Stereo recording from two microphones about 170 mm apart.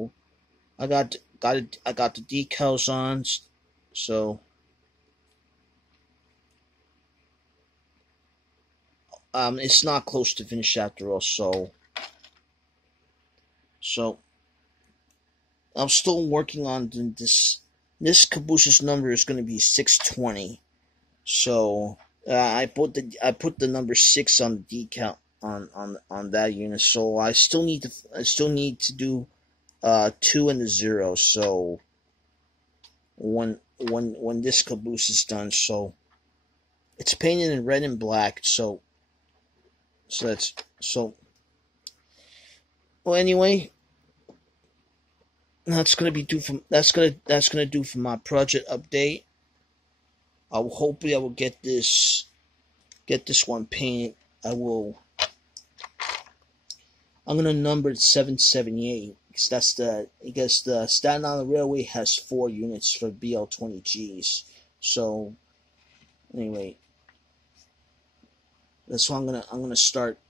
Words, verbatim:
I got got it, I got the decals on, so um, it's not close to finish after all. So, so I'm still working on this. This cabooses number is going to be six twenty. So uh, I put the I put the number six on the decal on on on that unit. So I still need to I still need to do uh two and a zero. So when when when this caboose is done, so it's painted in red and black. So so that's so. Well, anyway, that's gonna be do from that's gonna that's gonna do for my project update. I will hopefully I will get this get this one painted. I will. I'm gonna number it seven seventy-eight because that's the because the Staten Island Railway has four units for B L twenty Gs. So anyway, that's why I'm gonna I'm gonna start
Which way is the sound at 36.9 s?
5° left (ahead or behind).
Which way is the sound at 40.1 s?
5° left (ahead or behind).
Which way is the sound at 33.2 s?
10° left (ahead or behind).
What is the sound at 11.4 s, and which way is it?
Rub, 10° right (ahead or behind).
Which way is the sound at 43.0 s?
5° left (ahead or behind).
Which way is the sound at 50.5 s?
Centre (ahead or behind).